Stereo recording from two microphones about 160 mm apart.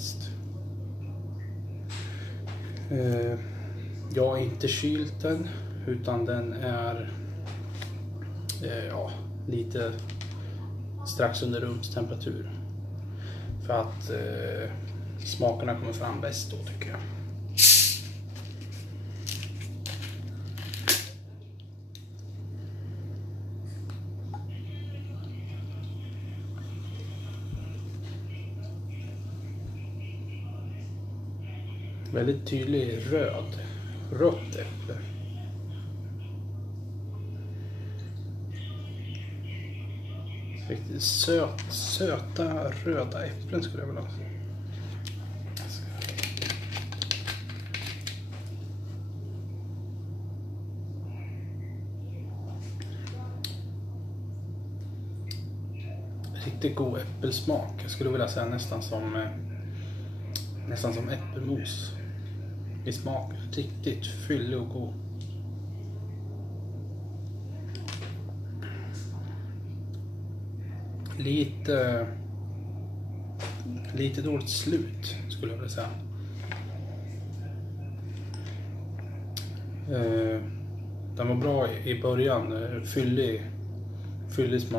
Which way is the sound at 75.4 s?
25° right (ahead or behind).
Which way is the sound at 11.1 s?
25° right (ahead or behind).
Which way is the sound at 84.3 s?
25° right (ahead or behind).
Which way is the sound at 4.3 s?
20° right (ahead or behind).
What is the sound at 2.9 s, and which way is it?
Speech, 20° right (ahead or behind).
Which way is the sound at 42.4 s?
20° right (ahead or behind).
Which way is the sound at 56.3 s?
25° right (ahead or behind).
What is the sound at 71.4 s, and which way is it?
Speech, 25° right (ahead or behind).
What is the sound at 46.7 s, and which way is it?
Crumpling, 25° right (ahead or behind).